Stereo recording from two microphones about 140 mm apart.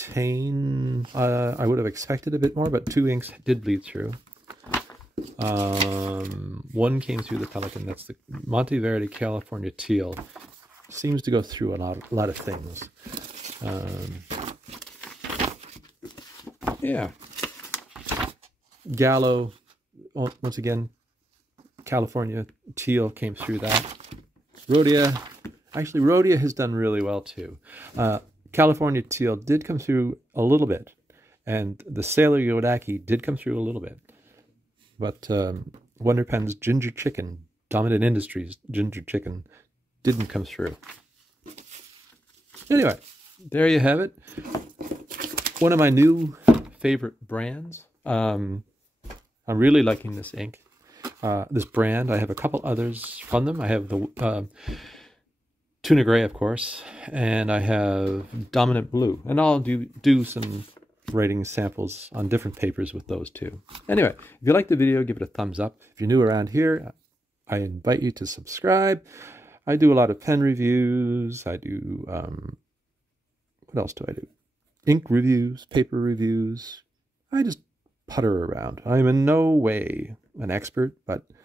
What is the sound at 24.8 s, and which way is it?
Speech, 30° right (ahead or behind).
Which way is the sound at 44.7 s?
80° right.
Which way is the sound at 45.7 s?
20° right (ahead or behind).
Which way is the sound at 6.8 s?
10° right (ahead or behind).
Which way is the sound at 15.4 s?
50° right (ahead or behind).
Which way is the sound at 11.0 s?
25° right (ahead or behind).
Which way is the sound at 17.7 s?
5° right (ahead or behind).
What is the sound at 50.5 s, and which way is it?
Speech, 25° right (ahead or behind).